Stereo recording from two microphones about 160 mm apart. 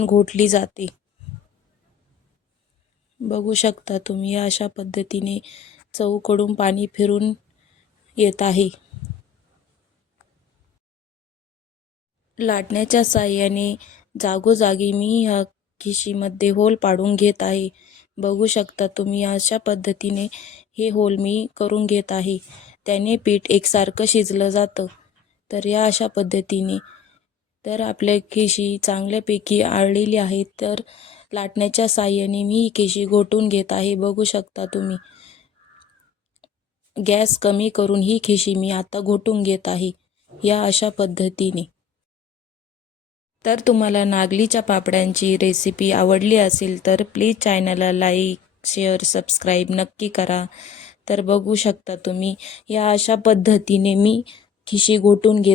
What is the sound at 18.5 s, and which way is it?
Speech, 45° left (ahead or behind).